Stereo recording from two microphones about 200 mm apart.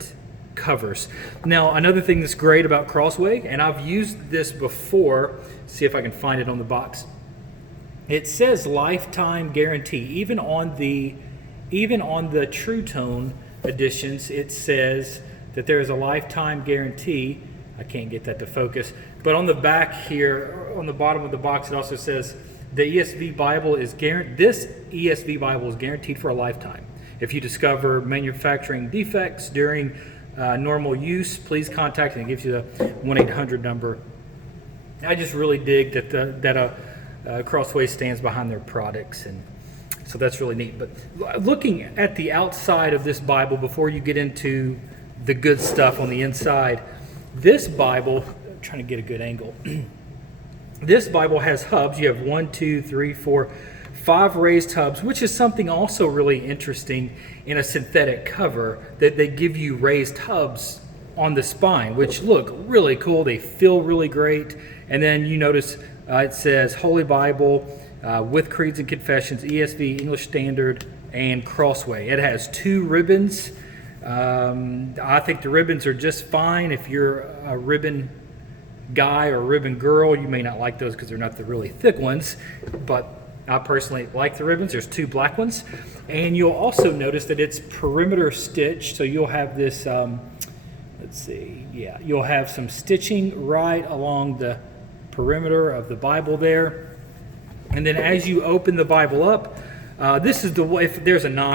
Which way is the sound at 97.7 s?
50° right (ahead or behind).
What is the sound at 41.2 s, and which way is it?
Speech, 55° right (ahead or behind).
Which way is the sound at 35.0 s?
45° right (ahead or behind).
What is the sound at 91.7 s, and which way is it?
A man's voice, 40° right (ahead or behind).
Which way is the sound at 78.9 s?
50° right (ahead or behind).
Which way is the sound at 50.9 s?
55° right (ahead or behind).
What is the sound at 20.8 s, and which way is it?
A man's voice, 45° right (ahead or behind).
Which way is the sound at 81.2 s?
50° right (ahead or behind).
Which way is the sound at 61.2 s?
55° right (ahead or behind).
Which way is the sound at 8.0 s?
40° right (ahead or behind).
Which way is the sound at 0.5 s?
50° right (ahead or behind).